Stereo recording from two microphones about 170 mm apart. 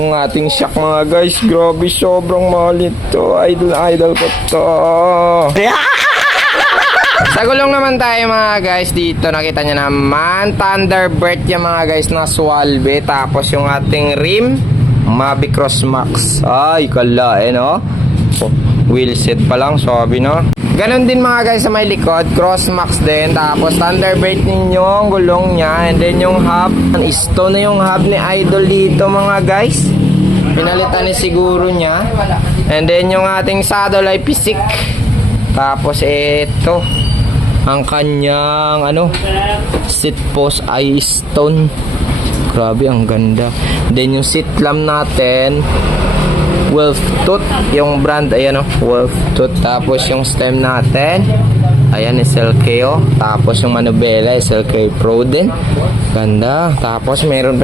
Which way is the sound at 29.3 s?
Centre (ahead or behind).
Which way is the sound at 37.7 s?
45° right (ahead or behind).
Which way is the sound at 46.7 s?
25° right (ahead or behind).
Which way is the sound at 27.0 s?
25° right (ahead or behind).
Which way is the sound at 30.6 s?
25° left (ahead or behind).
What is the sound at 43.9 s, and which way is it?
Speech, 30° right (ahead or behind).